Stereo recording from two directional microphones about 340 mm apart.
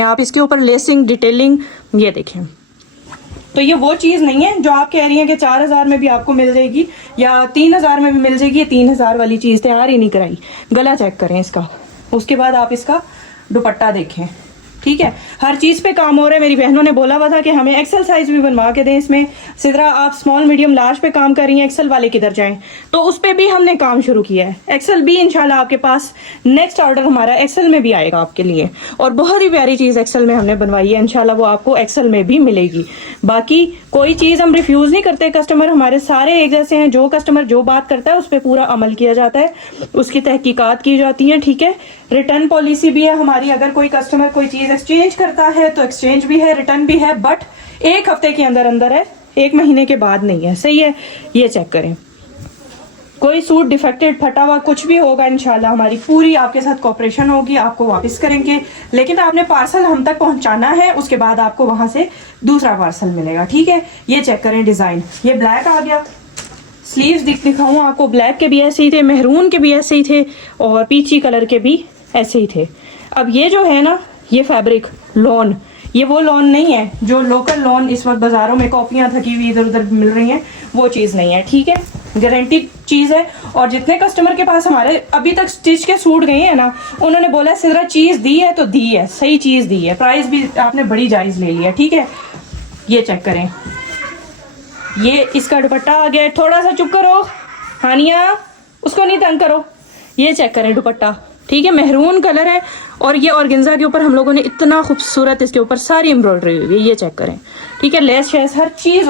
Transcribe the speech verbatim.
आप इसके ऊपर लेसिंग डिटेलिंग ये देखें। तो ये वो चीज़ नहीं है जो आप कह रही हैं कि चार हज़ार में भी आपको मिल जाएगी या तीन हज़ार में भी मिल जाएगी। ये तीन हज़ार वाली चीज़ तैयार ही नहीं कराई। गला चेक करें इसका, उसके बाद आप इसका दुपट्टा देखें, ठीक है। हर चीज़ पे काम हो रहा है। मेरी बहनों ने बोला हुआ था कि हमें एक्सेल साइज भी बनवा के दें इसमें। सिद्रा आप स्मॉल मीडियम लार्ज पे काम कर रही हैं, एक्सेल वाले किधर जाएं? तो उस पर भी हमने काम शुरू किया है। एक्सेल भी इंशाल्लाह आपके पास नेक्स्ट ऑर्डर हमारा एक्सेल में भी आएगा आपके लिए, और बहुत ही प्यारी चीज़ एक्सेल में हमने बनवाई है। इंशाल्लाह वो आपको एक्सेल में भी मिलेगी। बाकी कोई चीज़ हम रिफ्यूज़ नहीं करते। कस्टमर हमारे सारे एक जैसे हैं। जो कस्टमर जो बात करता है उस पर पूरा अमल किया जाता है, उसकी तहकीकात की जाती है, ठीक है। रिटर्न पॉलिसी भी है हमारी। अगर कोई कस्टमर कोई चीज़ एक्सचेंज करता है तो एक्सचेंज भी है, रिटर्न भी है, बट एक हफ्ते के अंदर अंदर है, एक महीने के बाद नहीं है। सही है, ये चेक करें। कोई सूट डिफेक्टेड फटा हुआ कुछ भी होगा इंशाल्लाह हमारी पूरी आपके साथ कोऑपरेशन होगी, आपको वापस करेंगे। लेकिन आपने पार्सल हम तक पहुंचाना है, उसके बाद आपको वहां से दूसरा पार्सल मिलेगा, ठीक है। ये चेक करें डिजाइन, ये ब्लैक आ गया। स्लीव्स दिख दिखाऊं आपको, ब्लैक के भी ऐसे ही थे, मेहरून के भी ऐसे ही थे, और पीची कलर के भी ऐसे ही थे। अब ये जो है ना, ये फैब्रिक लॉन, ये वो लॉन नहीं है जो लोकल लॉन इस वक्त बाजारों में कॉपियां थकी हुई इधर उधर मिल रही हैं, वो चीज़ नहीं है, ठीक है। गारंटी चीज़ है। और जितने कस्टमर के पास हमारे अभी तक स्टिच के सूट गए हैं ना, उन्होंने बोला सिर्फ चीज़ दी है तो दी है, सही चीज़ दी है, प्राइस भी आपने बड़ी जायज़ ले लिया, ठीक है। ये चेक करें, ये इसका दुपट्टा आ गया। थोड़ा सा चुप करो हानिया, उसको नहीं तंग करो। ये चेक करें दुपट्टा, ठीक है, मेहरून कलर है, और ये ऑर्गेन्जा के ऊपर हम लोगों ने इतना खूबसूरत इसके ऊपर सारी एम्ब्रॉयडरी हुई है। ये चेक करें, ठीक है, लेस शेस हर चीज़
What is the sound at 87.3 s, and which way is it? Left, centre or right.
A woman's voice, centre.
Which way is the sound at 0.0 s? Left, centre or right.
Centre.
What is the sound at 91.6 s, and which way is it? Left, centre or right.
A woman's voice, centre.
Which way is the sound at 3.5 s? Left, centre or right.
Centre.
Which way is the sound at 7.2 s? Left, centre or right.
Centre.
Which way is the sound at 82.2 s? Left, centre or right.
Centre.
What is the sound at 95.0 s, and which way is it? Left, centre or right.
A woman's voice, centre.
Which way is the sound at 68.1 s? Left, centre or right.
Centre.